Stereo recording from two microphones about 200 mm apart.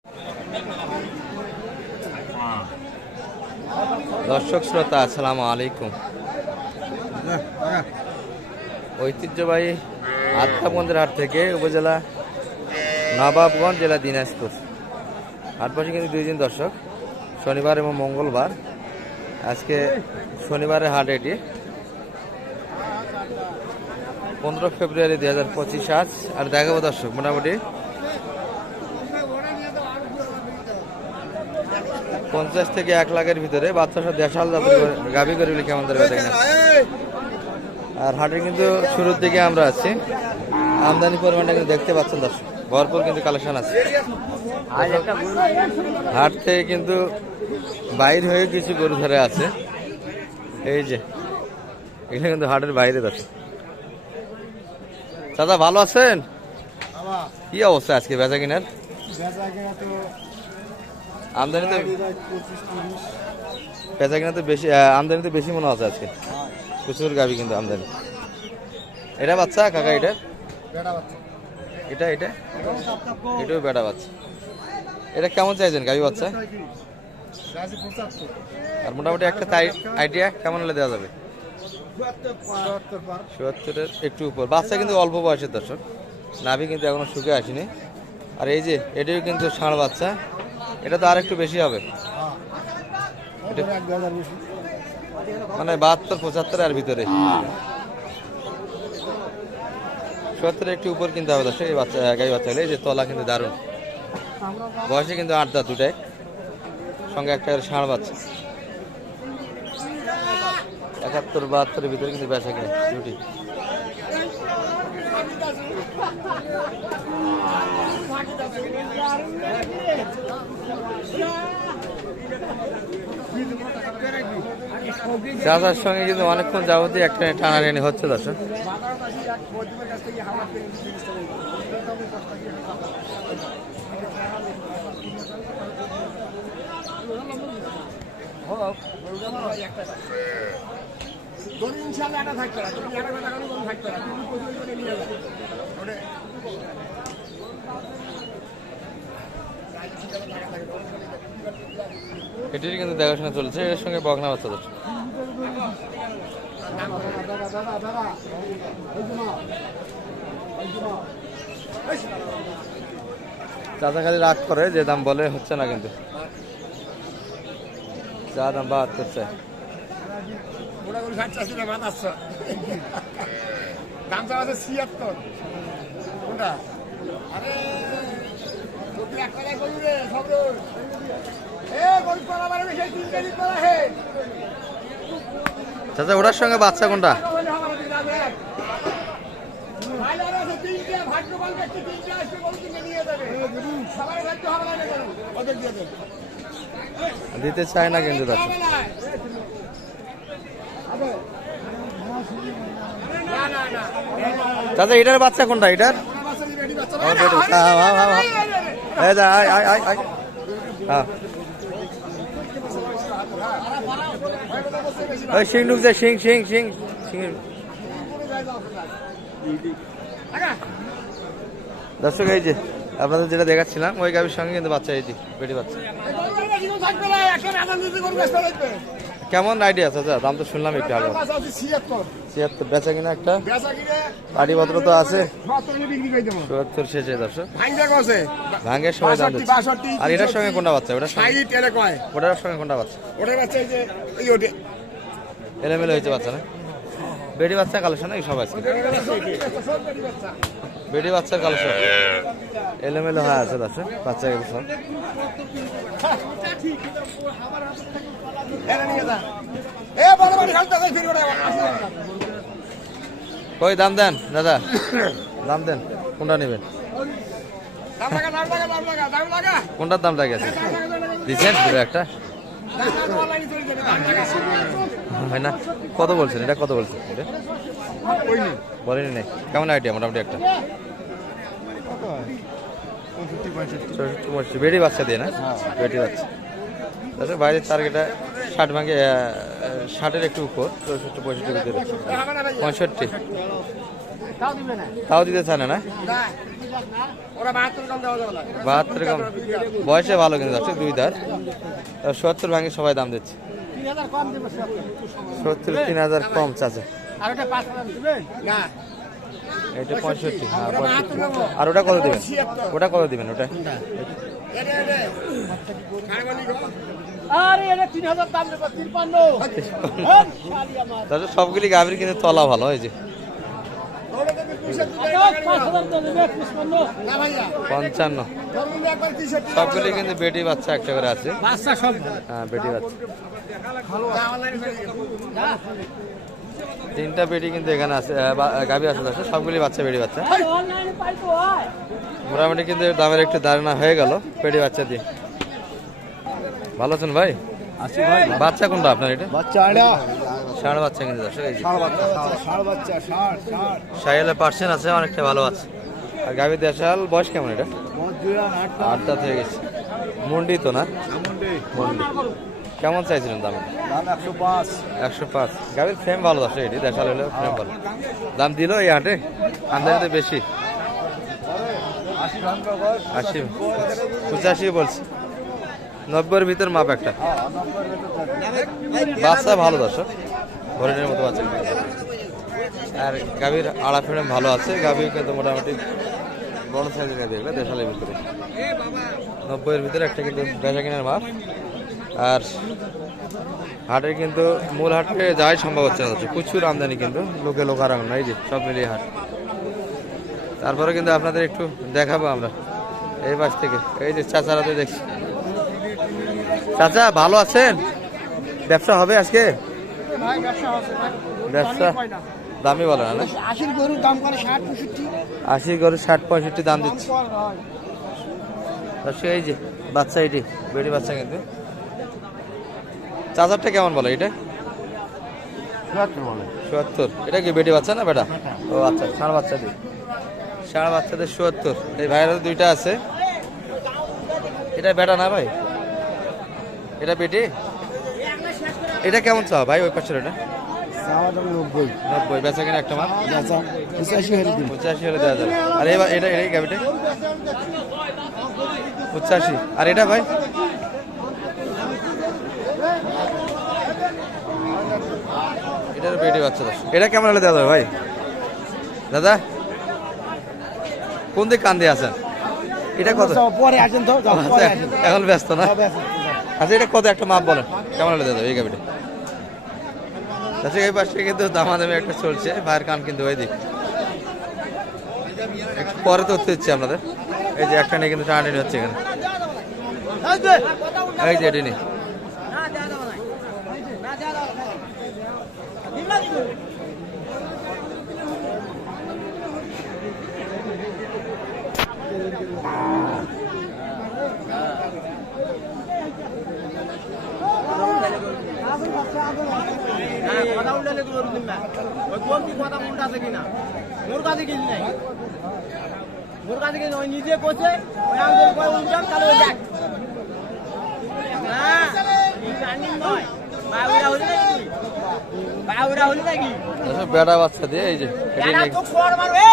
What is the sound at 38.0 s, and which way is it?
A man's voice, 15° right (ahead or behind).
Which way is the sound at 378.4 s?
60° right (ahead or behind).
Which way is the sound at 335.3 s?
50° right (ahead or behind).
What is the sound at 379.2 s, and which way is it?
A man's voice, centre (ahead or behind).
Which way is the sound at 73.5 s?
Centre (ahead or behind).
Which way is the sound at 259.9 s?
20° left (ahead or behind).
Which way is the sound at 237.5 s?
60° left (ahead or behind).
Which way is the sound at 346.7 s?
10° right (ahead or behind).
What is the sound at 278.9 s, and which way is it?
A man's voice, 5° right (ahead or behind).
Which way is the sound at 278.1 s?
20° left (ahead or behind).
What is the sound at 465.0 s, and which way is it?
A man's voice, centre (ahead or behind).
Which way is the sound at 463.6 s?
40° left (ahead or behind).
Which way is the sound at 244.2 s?
60° left (ahead or behind).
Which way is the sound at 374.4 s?
5° right (ahead or behind).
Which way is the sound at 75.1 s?
5° right (ahead or behind).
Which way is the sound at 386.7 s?
15° right (ahead or behind).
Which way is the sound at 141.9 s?
20° right (ahead or behind).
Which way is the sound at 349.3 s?
40° right (ahead or behind).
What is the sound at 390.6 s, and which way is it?
A man's voice, 5° left (ahead or behind).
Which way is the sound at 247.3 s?
10° right (ahead or behind).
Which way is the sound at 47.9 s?
15° right (ahead or behind).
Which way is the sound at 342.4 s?
5° right (ahead or behind).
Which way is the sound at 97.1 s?
25° left (ahead or behind).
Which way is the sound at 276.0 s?
10° right (ahead or behind).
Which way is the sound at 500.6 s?
5° right (ahead or behind).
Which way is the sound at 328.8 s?
20° left (ahead or behind).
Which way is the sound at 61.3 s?
5° left (ahead or behind).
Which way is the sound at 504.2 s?
5° right (ahead or behind).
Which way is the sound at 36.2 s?
60° left (ahead or behind).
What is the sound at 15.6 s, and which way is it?
A man's voice, 10° right (ahead or behind).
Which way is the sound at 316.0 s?
60° left (ahead or behind).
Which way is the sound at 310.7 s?
30° right (ahead or behind).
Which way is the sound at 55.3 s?
5° right (ahead or behind).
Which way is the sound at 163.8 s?
20° right (ahead or behind).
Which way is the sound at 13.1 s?
5° right (ahead or behind).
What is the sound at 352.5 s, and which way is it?
A man's voice, 40° right (ahead or behind).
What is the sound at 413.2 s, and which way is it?
A man's voice, 20° left (ahead or behind).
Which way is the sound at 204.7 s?
5° right (ahead or behind).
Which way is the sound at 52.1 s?
5° right (ahead or behind).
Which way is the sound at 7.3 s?
55° right (ahead or behind).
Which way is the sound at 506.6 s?
5° right (ahead or behind).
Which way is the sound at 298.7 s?
5° right (ahead or behind).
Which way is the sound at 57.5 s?
5° right (ahead or behind).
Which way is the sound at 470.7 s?
Centre (ahead or behind).